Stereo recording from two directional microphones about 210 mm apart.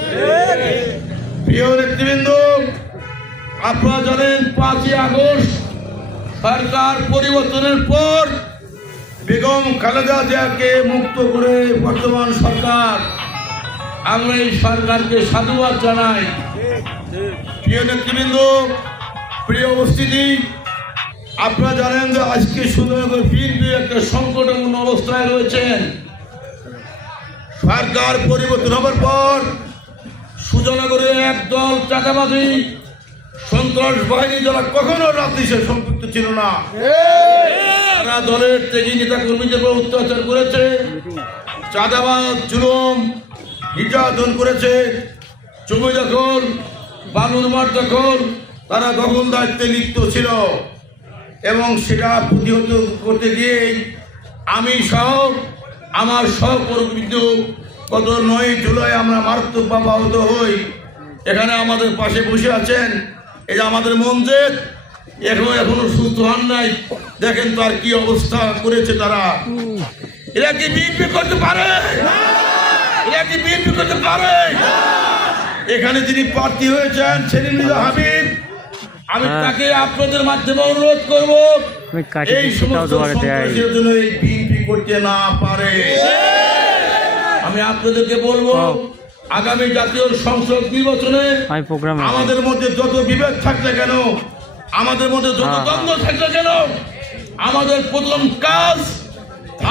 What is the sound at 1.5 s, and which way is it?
A man's voice, centre (ahead or behind).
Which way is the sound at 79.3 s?
5° left (ahead or behind).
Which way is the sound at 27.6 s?
5° left (ahead or behind).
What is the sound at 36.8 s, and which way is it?
Speech, 20° right (ahead or behind).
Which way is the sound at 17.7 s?
5° left (ahead or behind).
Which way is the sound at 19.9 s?
5° left (ahead or behind).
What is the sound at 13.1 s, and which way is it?
Music, 5° right (ahead or behind).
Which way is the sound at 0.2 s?
15° right (ahead or behind).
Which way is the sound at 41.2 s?
5° left (ahead or behind).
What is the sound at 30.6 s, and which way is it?
A man's voice, 10° left (ahead or behind).